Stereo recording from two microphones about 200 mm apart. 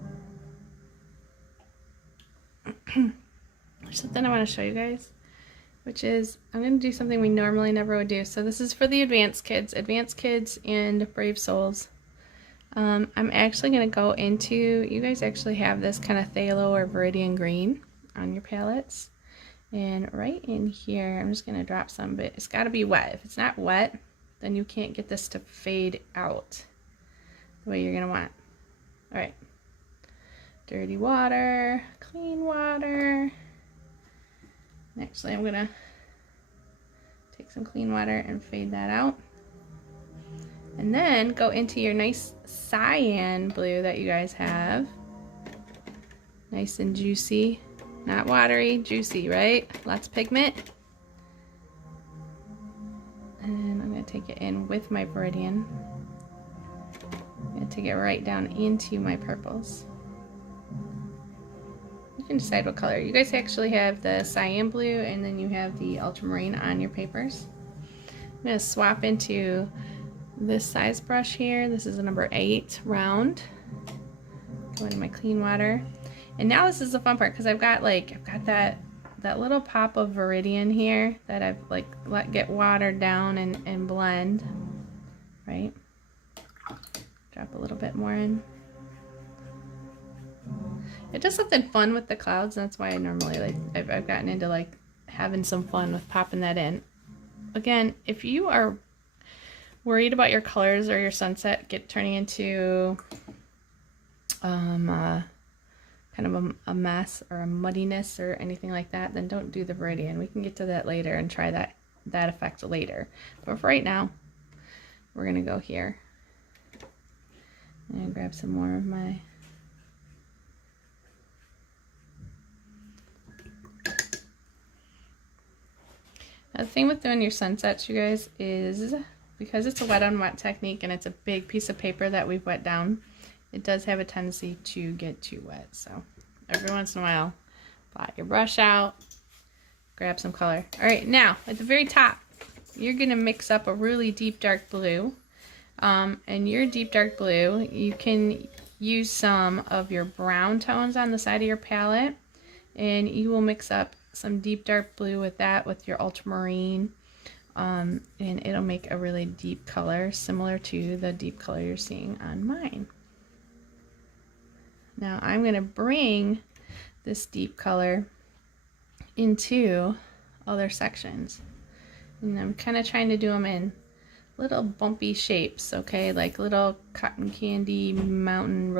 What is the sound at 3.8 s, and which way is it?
Speech, 40° right (ahead or behind).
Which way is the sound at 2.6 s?
40° right (ahead or behind).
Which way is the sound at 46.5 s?
50° right (ahead or behind).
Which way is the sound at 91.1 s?
45° right (ahead or behind).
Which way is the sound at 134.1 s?
45° right (ahead or behind).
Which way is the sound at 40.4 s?
50° right (ahead or behind).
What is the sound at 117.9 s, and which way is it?
Speech, 50° right (ahead or behind).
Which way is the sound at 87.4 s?
50° right (ahead or behind).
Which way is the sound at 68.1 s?
45° right (ahead or behind).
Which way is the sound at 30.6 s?
50° right (ahead or behind).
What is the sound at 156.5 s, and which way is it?
Speech, 50° right (ahead or behind).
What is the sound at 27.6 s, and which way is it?
Speech, 50° right (ahead or behind).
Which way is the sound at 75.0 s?
50° right (ahead or behind).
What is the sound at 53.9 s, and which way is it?
A woman's voice, 50° right (ahead or behind).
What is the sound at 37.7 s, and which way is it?
Speech, 50° right (ahead or behind).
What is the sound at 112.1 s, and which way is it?
Speech, 50° right (ahead or behind).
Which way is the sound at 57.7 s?
50° right (ahead or behind).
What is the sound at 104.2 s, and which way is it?
Speech, 50° right (ahead or behind).